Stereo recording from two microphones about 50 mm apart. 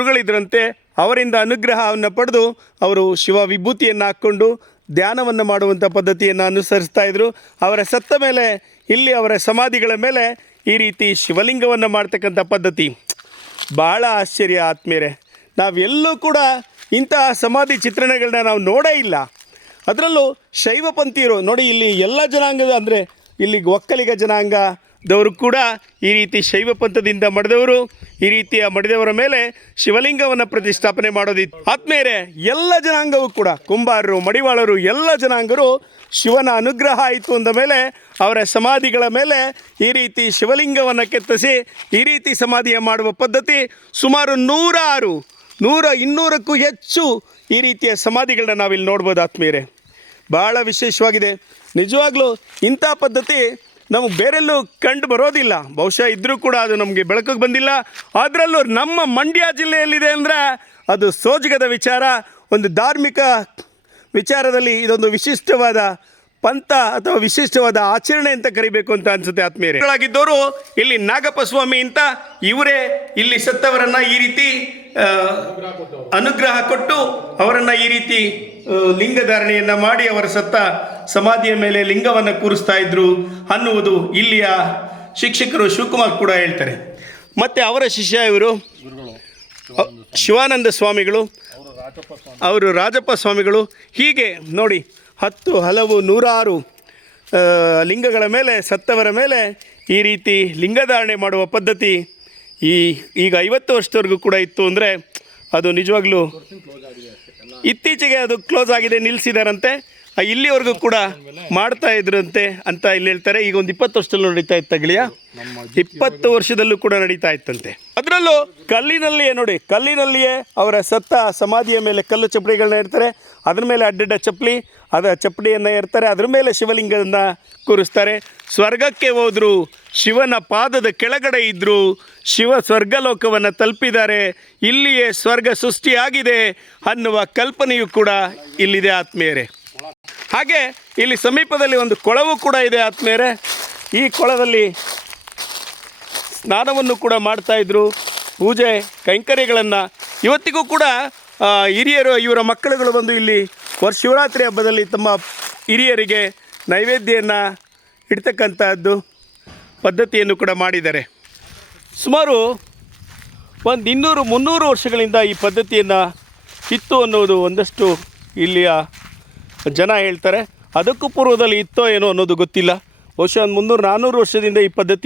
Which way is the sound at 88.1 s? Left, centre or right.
Left.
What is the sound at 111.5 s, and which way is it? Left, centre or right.
Speech, left.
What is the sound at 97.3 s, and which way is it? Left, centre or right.
Speech, left.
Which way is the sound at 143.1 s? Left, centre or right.
Left.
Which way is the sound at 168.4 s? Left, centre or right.
Centre.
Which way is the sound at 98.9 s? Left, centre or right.
Left.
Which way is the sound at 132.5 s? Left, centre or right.
Left.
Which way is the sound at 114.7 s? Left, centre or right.
Right.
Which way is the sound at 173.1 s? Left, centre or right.
Right.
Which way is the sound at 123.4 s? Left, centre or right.
Left.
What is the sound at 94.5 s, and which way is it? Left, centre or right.
A man's voice, left.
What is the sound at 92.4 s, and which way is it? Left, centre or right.
Speech, left.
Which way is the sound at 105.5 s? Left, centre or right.
Left.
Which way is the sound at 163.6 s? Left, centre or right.
Right.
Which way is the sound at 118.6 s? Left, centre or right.
Left.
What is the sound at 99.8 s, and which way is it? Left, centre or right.
A man's voice, left.